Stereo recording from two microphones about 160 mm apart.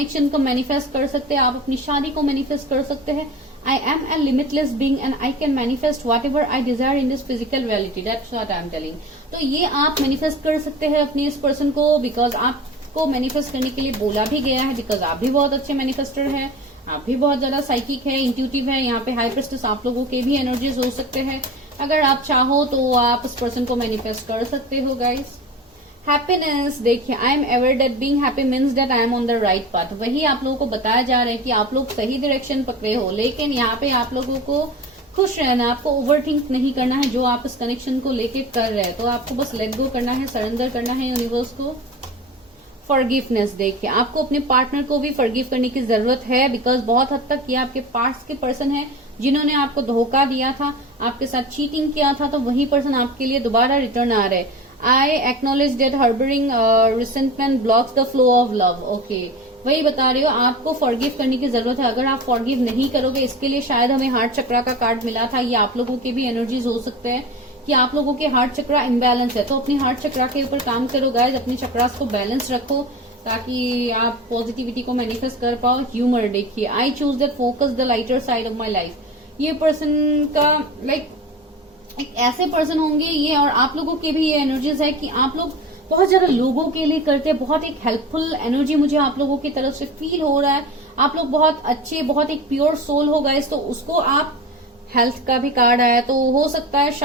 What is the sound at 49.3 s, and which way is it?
A woman's voice, 55° right (ahead or behind).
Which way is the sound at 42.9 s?
55° right (ahead or behind).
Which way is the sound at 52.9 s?
60° right (ahead or behind).